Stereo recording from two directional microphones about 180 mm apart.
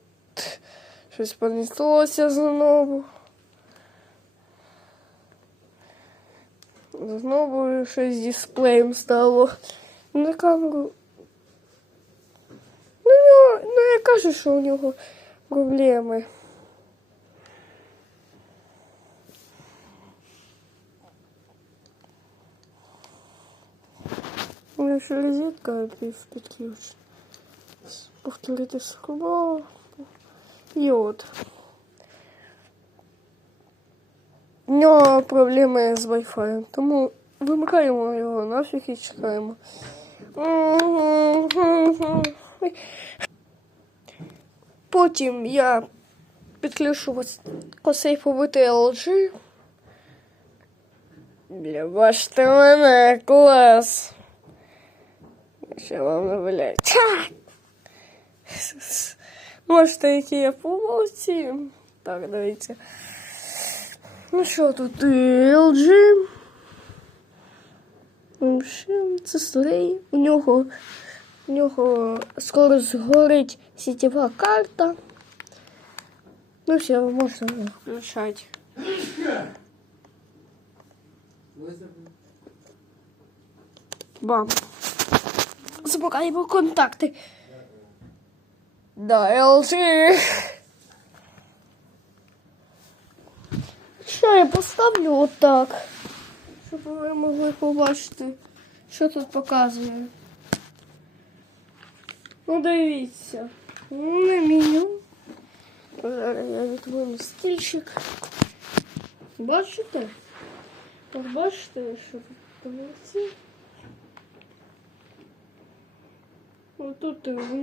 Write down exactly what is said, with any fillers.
Щось понеслося знову. Знову щось з дисплеєм стало. На камеру. Ну, нього, ну я кажу, що у нього проблеми. У мене ще розетка підключена. Повторити спробував. І от. У нього проблеми з Wi-Fi, тому вимикаємо його нафіг і чекаємо. Потім я підключу оцей побитий ел джі. Бля, бачите мене, клас. Ще вам наваляю. Можете, які я помолодці. Так, дивіться. Ну що, тут ел джі. Взагалі, це старий. У нього, у нього скоро згорить сітєва карта. Ну все, можна включати. Бам. Збираємо контакти. Да, ел джі. Що я поставлю отак, щоб ви могли побачити, що тут показує. Ну, дивіться. На меню. Зараз я відвину стільчик. Бачите? Ось бачите, що тут подивіться? Ось тут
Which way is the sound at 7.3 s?
10° right (ahead or behind).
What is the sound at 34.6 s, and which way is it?
Speech, 20° right (ahead or behind).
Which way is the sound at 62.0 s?
10° right (ahead or behind).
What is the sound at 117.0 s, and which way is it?
Speech, 35° right (ahead or behind).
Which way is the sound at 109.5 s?
45° right (ahead or behind).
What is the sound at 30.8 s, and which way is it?
A woman's voice, 20° right (ahead or behind).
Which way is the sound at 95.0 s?
10° left (ahead or behind).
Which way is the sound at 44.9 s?
5° right (ahead or behind).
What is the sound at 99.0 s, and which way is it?
Speech, 55° right (ahead or behind).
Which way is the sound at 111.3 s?
40° right (ahead or behind).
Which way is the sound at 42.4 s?
10° left (ahead or behind).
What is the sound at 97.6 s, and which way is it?
Speech, 40° right (ahead or behind).